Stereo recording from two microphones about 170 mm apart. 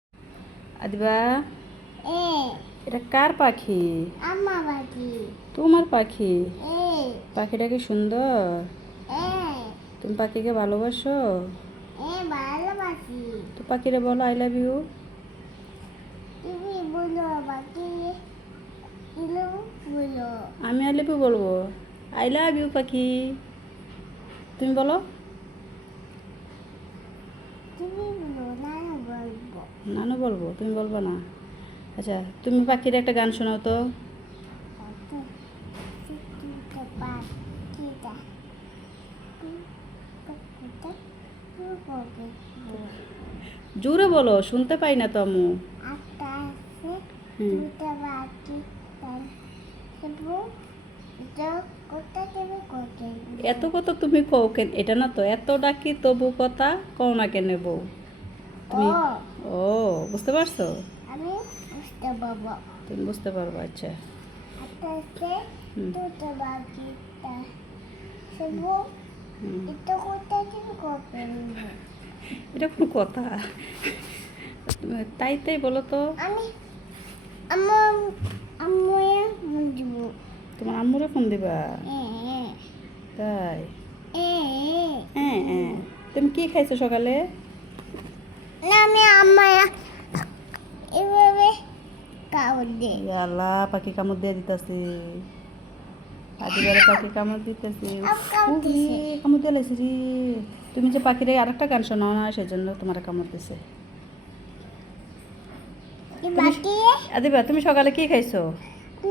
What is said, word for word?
আদিবা এটা কার পাখি? আমার পাখি। তোমার পাখি? পাখিটা কি সুন্দর? তুমি পাখিকে ভালোবাসো? ভালোবাসি। তো পাখিরে বলো আই লাভ ইউ। তুমি বলো পাখি। বলো। আমি আই লাভ ইউ বলবো। আই লাভ ইউ পাখি। তুমি বলো। তুমি বলো। নানু বলবো। নানু বলবো, তুমি বলবো না? আচ্ছা, তুমি পাখির একটা গান শোনাও তো। জোরে বলো, শুনতে পাই না তো আম্মু। এত কথা তুমি কও কেন? এটা না তো, এত ডাকি তবু কথা কও না কেন বউ? তুমি ও বুঝতে পারছো? আমি বুঝতে পারবো। তুমি বুঝতে পারবো। আচ্ছা, এটা কোনো কথা? তাই তাই বলো তো। তোমার আম্মুরে ফোন দিবা? তাই? হ্যাঁ হ্যাঁ। তুমি কি খাইছো সকালে? আল্লাহ, পাখি কামড় দিয়ে দিতেছি। আদিবারে পাখি কামড় দিতেছি। কামড় দিয়ে লাইছি রে। তুমি যে পাখিরে আর একটা গান শোনাও না, সেজন্য তোমার কামড় দিছে। আদিবা, তুমি সকালে কি খাইছো?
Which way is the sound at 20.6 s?
25° left (ahead or behind).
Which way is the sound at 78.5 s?
35° left (ahead or behind).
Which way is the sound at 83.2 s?
40° left (ahead or behind).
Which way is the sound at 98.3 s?
70° left (ahead or behind).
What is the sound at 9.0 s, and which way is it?
Babbling, 20° left (ahead or behind).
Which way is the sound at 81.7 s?
25° left (ahead or behind).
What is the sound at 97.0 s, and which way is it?
A woman's voice, 30° left (ahead or behind).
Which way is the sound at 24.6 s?
30° left (ahead or behind).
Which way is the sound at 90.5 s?
60° left (ahead or behind).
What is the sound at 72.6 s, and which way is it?
A woman's voice, 30° left (ahead or behind).